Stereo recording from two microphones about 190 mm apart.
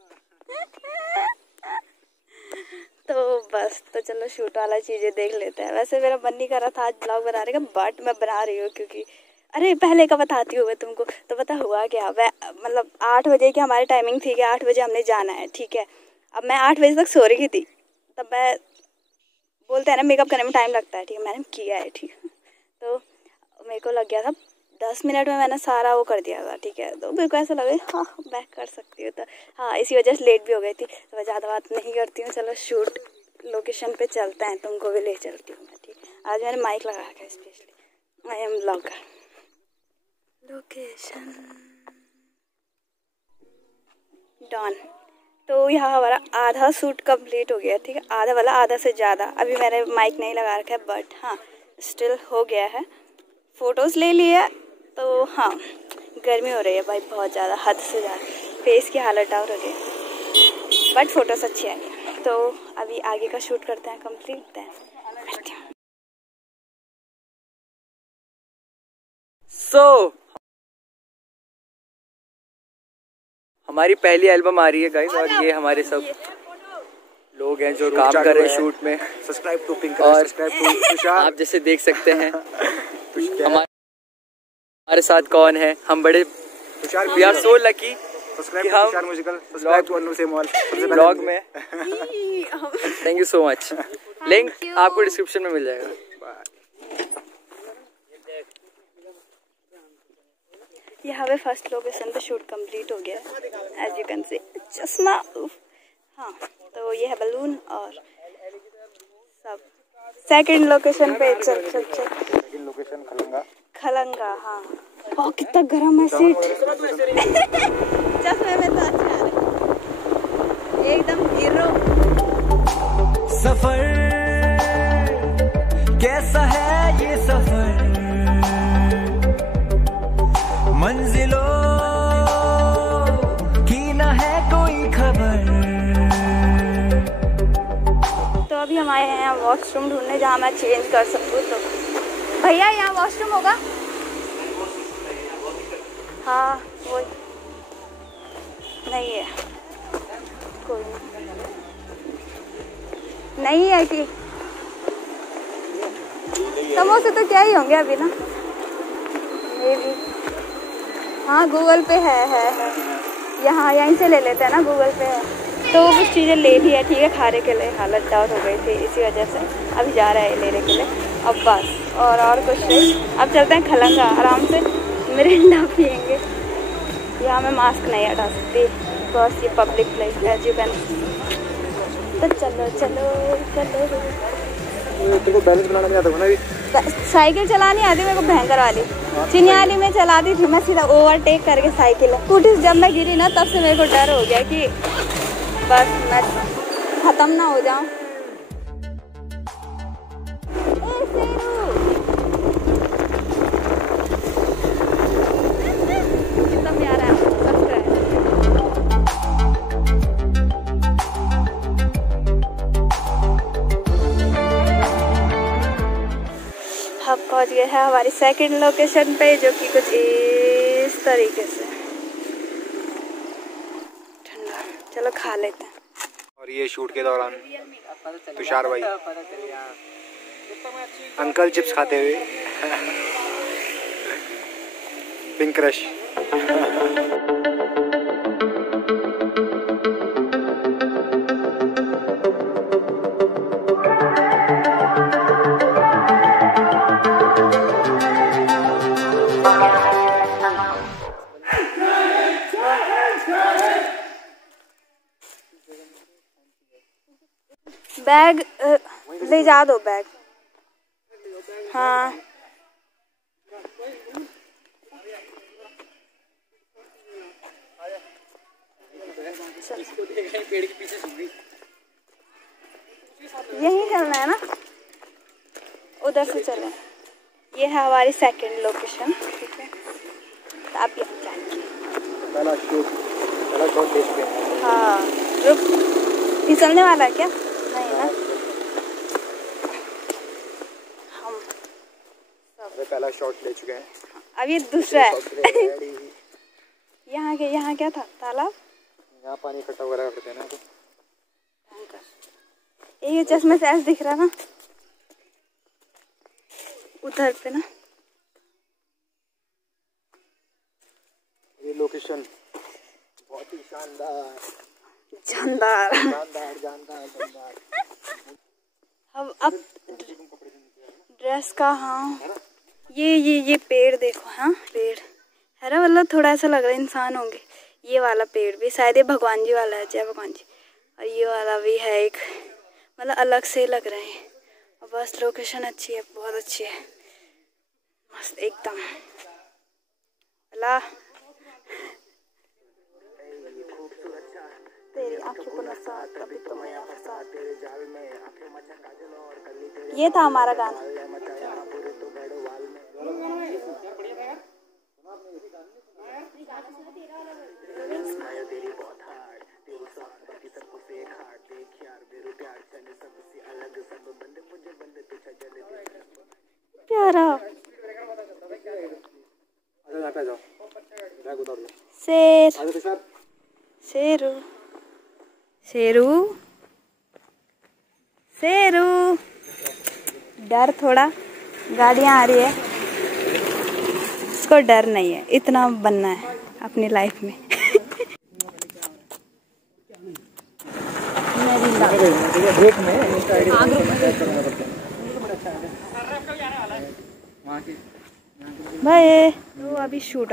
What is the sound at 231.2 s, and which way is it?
Speech, 5° left (ahead or behind).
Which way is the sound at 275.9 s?
5° left (ahead or behind).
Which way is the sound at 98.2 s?
60° right (ahead or behind).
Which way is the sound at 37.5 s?
5° left (ahead or behind).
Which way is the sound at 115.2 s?
30° left (ahead or behind).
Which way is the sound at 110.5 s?
10° right (ahead or behind).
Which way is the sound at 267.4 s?
30° left (ahead or behind).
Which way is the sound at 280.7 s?
10° left (ahead or behind).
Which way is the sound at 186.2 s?
10° left (ahead or behind).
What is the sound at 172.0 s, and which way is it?
Speech, 10° left (ahead or behind).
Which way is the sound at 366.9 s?
Centre (ahead or behind).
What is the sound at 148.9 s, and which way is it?
Speech, centre (ahead or behind).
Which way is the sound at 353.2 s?
35° right (ahead or behind).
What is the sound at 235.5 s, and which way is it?
Speech, 5° right (ahead or behind).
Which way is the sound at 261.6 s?
10° left (ahead or behind).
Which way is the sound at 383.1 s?
60° left (ahead or behind).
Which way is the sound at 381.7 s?
15° left (ahead or behind).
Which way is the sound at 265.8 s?
10° left (ahead or behind).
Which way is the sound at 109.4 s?
5° right (ahead or behind).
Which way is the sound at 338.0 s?
5° left (ahead or behind).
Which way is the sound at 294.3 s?
Centre (ahead or behind).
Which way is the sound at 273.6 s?
10° left (ahead or behind).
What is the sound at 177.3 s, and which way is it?
Speech, 5° left (ahead or behind).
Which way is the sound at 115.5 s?
40° left (ahead or behind).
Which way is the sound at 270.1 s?
70° right (ahead or behind).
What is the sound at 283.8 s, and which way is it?
Speech, 25° right (ahead or behind).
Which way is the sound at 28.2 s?
Centre (ahead or behind).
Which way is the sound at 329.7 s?
5° left (ahead or behind).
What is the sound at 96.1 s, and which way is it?
Music, 5° left (ahead or behind).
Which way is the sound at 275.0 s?
10° left (ahead or behind).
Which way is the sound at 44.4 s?
Centre (ahead or behind).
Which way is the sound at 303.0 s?
10° left (ahead or behind).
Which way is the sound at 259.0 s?
15° left (ahead or behind).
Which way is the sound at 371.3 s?
5° right (ahead or behind).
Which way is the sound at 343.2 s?
5° right (ahead or behind).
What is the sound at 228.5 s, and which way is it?
Speech, 10° right (ahead or behind).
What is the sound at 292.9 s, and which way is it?
Speech, 15° left (ahead or behind).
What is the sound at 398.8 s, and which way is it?
Speech, 5° right (ahead or behind).